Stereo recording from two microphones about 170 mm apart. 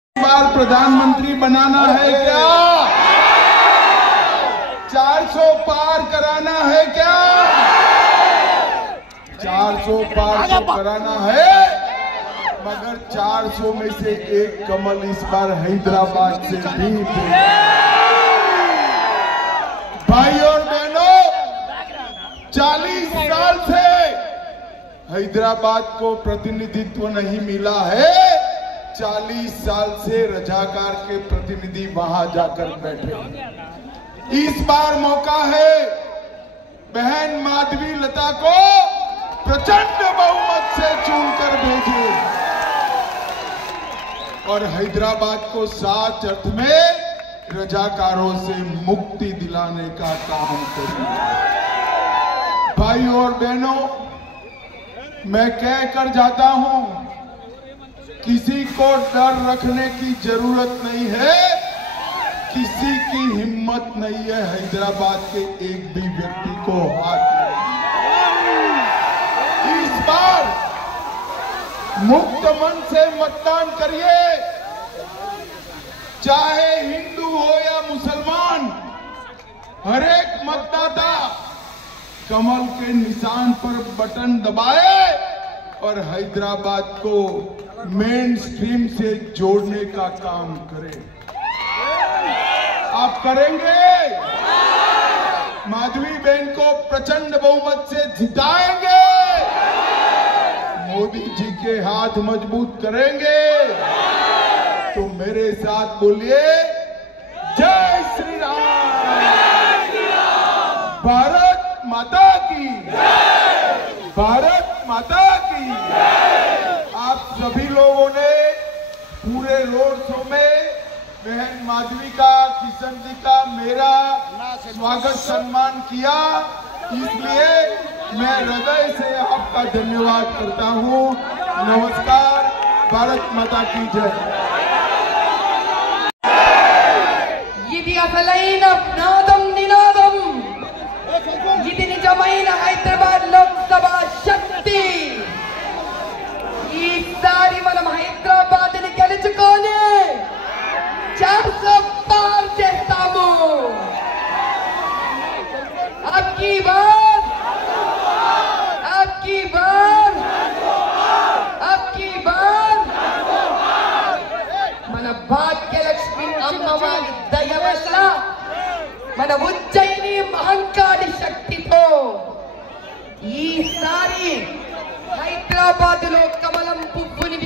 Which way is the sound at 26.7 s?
10° right (ahead or behind).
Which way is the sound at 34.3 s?
10° right (ahead or behind).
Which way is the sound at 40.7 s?
10° left (ahead or behind).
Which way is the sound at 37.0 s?
10° right (ahead or behind).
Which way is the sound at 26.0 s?
5° right (ahead or behind).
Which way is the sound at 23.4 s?
10° right (ahead or behind).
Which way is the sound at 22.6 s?
5° right (ahead or behind).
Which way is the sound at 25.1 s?
10° right (ahead or behind).